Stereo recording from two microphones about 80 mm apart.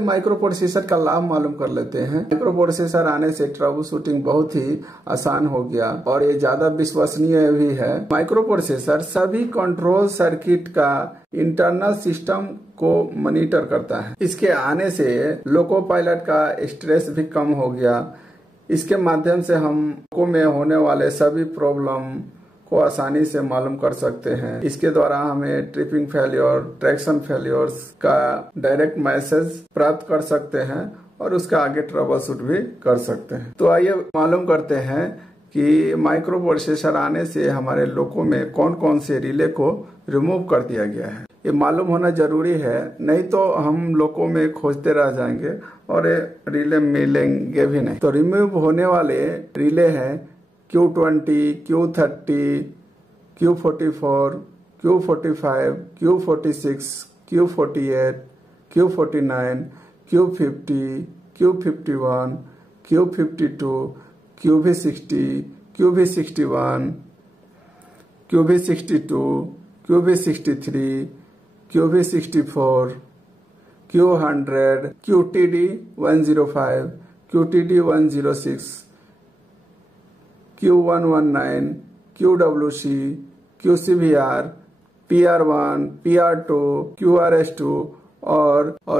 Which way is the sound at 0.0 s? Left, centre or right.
Right.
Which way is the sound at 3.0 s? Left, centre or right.
Right.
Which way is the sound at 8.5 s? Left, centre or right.
Centre.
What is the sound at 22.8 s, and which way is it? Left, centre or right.
A man's voice, centre.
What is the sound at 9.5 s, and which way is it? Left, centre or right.
Speech, right.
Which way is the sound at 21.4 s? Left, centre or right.
Right.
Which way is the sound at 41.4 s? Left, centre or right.
Centre.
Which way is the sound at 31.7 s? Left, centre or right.
Left.